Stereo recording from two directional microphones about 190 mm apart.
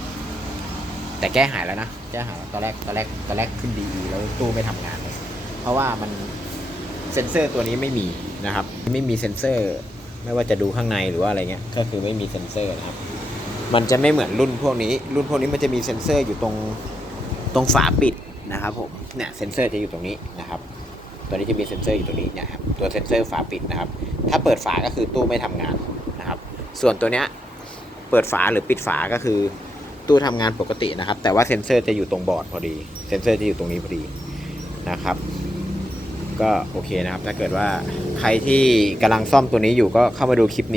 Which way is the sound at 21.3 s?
Centre (ahead or behind).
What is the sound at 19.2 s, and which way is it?
Speech, 5° right (ahead or behind).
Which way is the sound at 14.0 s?
5° left (ahead or behind).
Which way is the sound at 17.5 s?
Centre (ahead or behind).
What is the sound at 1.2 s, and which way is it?
Speech, 5° right (ahead or behind).